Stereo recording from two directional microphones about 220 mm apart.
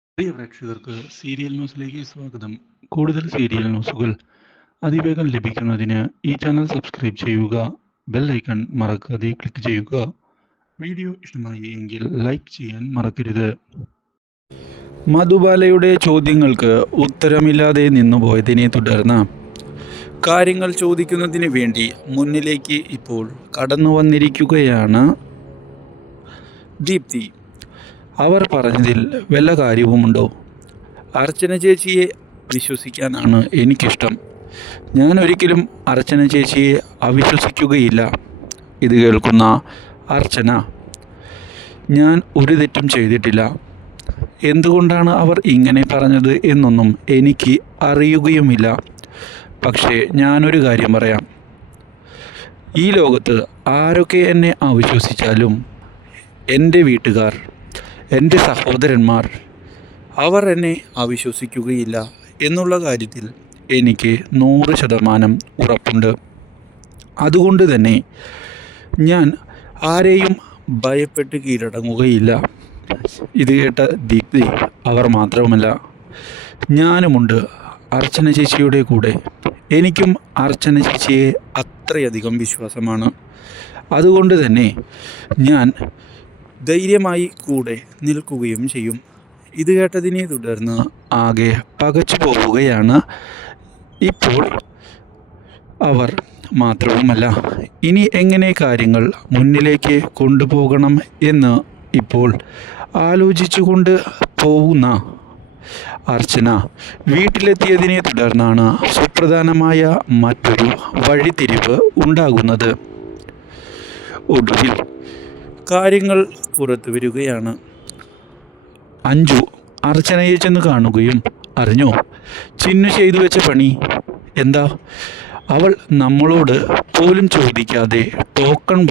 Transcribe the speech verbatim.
പ്രിയ പ്രേക്ഷകർക്ക് സീരിയൽ ന്യൂസിലേക്ക് സ്വാഗതം. കൂടുതൽ സീരിയൽ ന്യൂസുകൾ അതിവേഗം ലഭിക്കുന്നതിന് ഈ ചാനൽ സബ്സ്ക്രൈബ് ചെയ്യുക, ബെൽ ഐക്കൺ മറക്കാതെ ക്ലിക്ക് ചെയ്യുക. വീഡിയോ ഇഷ്ടമായി എങ്കിൽ ലൈക്ക് ചെയ്യാൻ മറക്കരുത്. മധുബാലയുടെ ചോദ്യങ്ങൾക്ക് ഉത്തരമില്ലാതെ നിന്നുപോയതിനെ തുടർന്ന് കാര്യങ്ങൾ ചോദിക്കുന്നതിന് വേണ്ടി മുന്നിലേക്ക് ഇപ്പോൾ കടന്നു വന്നിരിക്കുകയാണ് ദീപ്തി. അവർ പറഞ്ഞതിൽ വല്ല കാര്യവുമുണ്ടോ? അർച്ചന ചേച്ചിയെ വിശ്വസിക്കാനാണ് എനിക്കിഷ്ടം. ഞാൻ ഒരിക്കലും അർച്ചന ചേച്ചിയെ അവിശ്വസിക്കുകയില്ല. ഇത് കേൾക്കുന്ന അർച്ചന, ഞാൻ ഒരു തെറ്റും ചെയ്തിട്ടില്ല. എന്തുകൊണ്ടാണ് അവർ ഇങ്ങനെ പറഞ്ഞത് എന്നൊന്നും എനിക്ക് അറിയുകയുമില്ല. പക്ഷേ ഞാനൊരു കാര്യം പറയാം. ഈ ലോകത്ത് ആരൊക്കെ എന്നെ അവിശ്വസിച്ചാലും എൻ്റെ വീട്ടുകാർ, എൻ്റെ സഹോദരന്മാർ, അവർ എന്നെ അവിശ്വസിക്കുകയില്ല എന്നുള്ള കാര്യത്തിൽ എനിക്ക് നൂറ് ശതമാനം ഉറപ്പുണ്ട്. അതുകൊണ്ട് തന്നെ ഞാൻ ആരെയും ഭയപ്പെട്ട് കീഴടങ്ങുകയില്ല. ഇത് കേട്ട ദീപ്തി, അവർ മാത്രവുമല്ല, ഞാനുമുണ്ട് അർച്ചന ചേച്ചിയുടെ കൂടെ. എനിക്കും അർച്ചന ചേച്ചിയെ അത്രയധികം വിശ്വാസമാണ്. അതുകൊണ്ട് തന്നെ ഞാൻ ധൈര്യമായി കൂടെ നിൽക്കുകയും ചെയ്യും. ഇത് കേട്ടതിനെ തുടർന്ന് ആകെ പകച്ചു പോവുകയാണ് ഇപ്പോൾ അവർ. മാത്രവുമല്ല, ഇനി എങ്ങനെ കാര്യങ്ങൾ മുന്നിലേക്ക് കൊണ്ടുപോകണം എന്ന് ഇപ്പോൾ ആലോചിച്ചുകൊണ്ട് പോകുന്ന അർച്ചന വീട്ടിലെത്തിയതിനെ തുടർന്നാണ് സുപ്രധാനമായ മറ്റൊരു വഴിത്തിരിവ് ഉണ്ടാകുന്നത്. ഒടുവിൽ കാര്യങ്ങൾ പുറത്തു വരികയാണ്. അഞ്ജു അർച്ചനയെ ചെന്ന് കാണുകയും, അറിഞ്ഞോ ചിന്നു ചെയ്തു വെച്ച പണി എന്താ? അവൾ നമ്മളോട് പോലും ചോദിക്കാതെ ടോക്കൺ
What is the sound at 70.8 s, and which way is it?
Speech, centre (ahead or behind).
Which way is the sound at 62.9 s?
50° right (ahead or behind).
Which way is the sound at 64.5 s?
50° right (ahead or behind).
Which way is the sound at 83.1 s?
50° right (ahead or behind).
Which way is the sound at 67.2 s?
50° right (ahead or behind).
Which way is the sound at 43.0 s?
50° right (ahead or behind).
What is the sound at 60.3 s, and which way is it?
Speech, centre (ahead or behind).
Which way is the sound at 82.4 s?
Centre (ahead or behind).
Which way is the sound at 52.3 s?
50° right (ahead or behind).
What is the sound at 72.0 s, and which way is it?
Speech, 50° right (ahead or behind).